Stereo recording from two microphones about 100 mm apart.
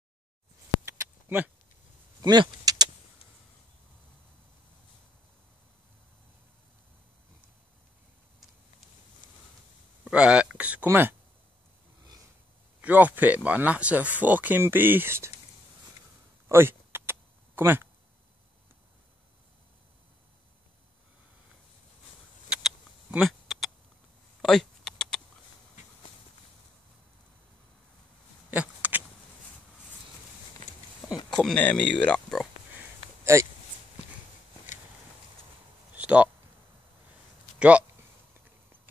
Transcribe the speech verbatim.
Come here. Come here. Rex, come here. Drop it, man. That's a fucking beast. Oi, come here. Come here. Oi. Yeah. Don't come near me with that, bro. Hey. Stop. Drop.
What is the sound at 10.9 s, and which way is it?
Speech, 20° right (ahead or behind).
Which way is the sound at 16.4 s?
25° right (ahead or behind).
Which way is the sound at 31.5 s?
15° left (ahead or behind).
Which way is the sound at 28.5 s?
15° right (ahead or behind).